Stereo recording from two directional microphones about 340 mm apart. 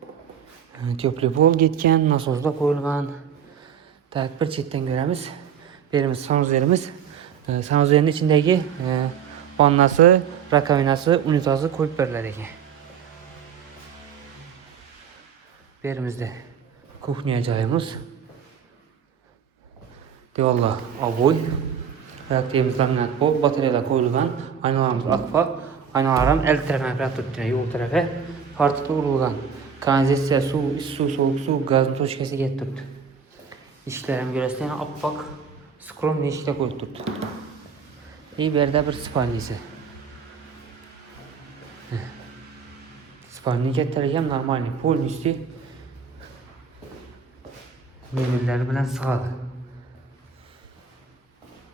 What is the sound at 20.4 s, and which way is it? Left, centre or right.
A man's voice, centre.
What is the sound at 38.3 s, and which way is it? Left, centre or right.
A man's voice, centre.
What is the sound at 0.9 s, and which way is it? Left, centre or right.
Speech, centre.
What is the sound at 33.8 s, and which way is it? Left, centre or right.
A man's voice, centre.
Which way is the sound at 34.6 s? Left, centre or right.
Centre.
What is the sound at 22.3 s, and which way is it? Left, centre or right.
A man's voice, centre.